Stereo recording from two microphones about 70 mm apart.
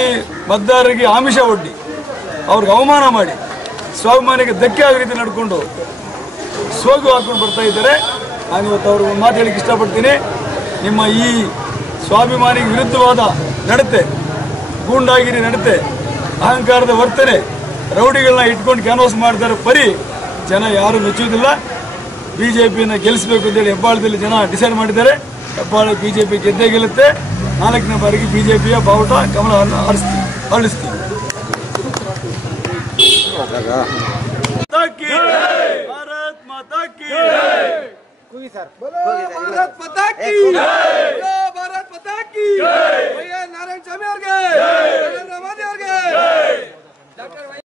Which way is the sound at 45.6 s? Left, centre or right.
Centre.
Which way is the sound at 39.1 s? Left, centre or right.
Centre.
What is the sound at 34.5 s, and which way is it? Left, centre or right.
Speech, centre.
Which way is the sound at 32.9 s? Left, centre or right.
Centre.